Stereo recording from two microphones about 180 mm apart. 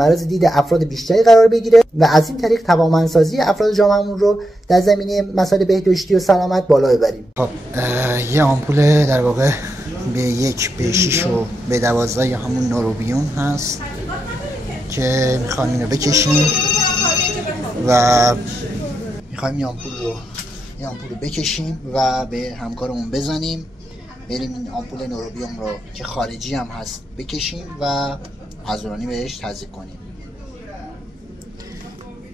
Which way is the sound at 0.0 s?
Centre (ahead or behind).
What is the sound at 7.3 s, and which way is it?
Speech, 10° right (ahead or behind).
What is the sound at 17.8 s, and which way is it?
Speech, 15° right (ahead or behind).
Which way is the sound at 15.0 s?
15° right (ahead or behind).